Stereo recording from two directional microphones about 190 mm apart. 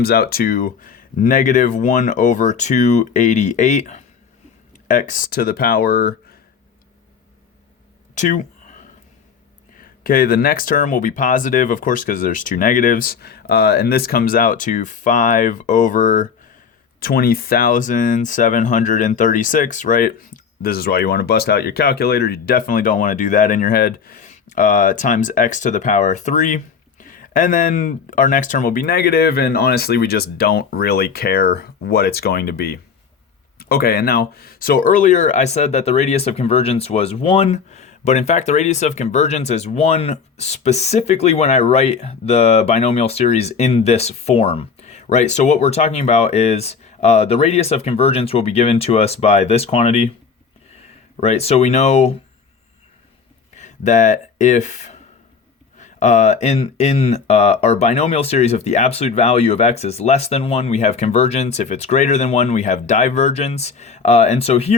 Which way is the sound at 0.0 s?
55° left (ahead or behind).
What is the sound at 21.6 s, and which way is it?
Speech, 55° left (ahead or behind).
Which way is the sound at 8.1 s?
40° left (ahead or behind).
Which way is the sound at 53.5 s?
40° left (ahead or behind).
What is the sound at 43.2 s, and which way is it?
Speech, 35° left (ahead or behind).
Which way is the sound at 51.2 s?
35° left (ahead or behind).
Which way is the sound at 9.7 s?
50° left (ahead or behind).